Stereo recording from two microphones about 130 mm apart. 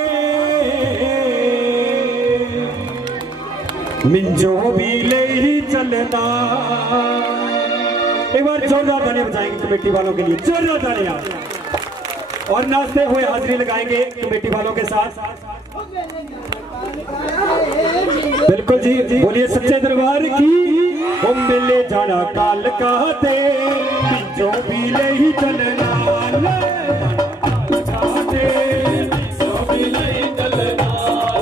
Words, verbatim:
मिंजो भी ले ही चलता। एक बार जोरदार तालियां बजाएंगे कमेटी वालों के लिए, जोरदार तालियां। और नाचते हुए हाजिरी लगाएंगे कमेटी वालों के साथ। बिल्कुल जी, बोलिए सच्चे दरबार की। हम मिले जाना काल कहते जो भी ले ही चलना,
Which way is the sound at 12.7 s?
30° right (ahead or behind).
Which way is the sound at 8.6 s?
25° right (ahead or behind).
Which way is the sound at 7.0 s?
30° left (ahead or behind).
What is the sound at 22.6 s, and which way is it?
A man's voice, 30° right (ahead or behind).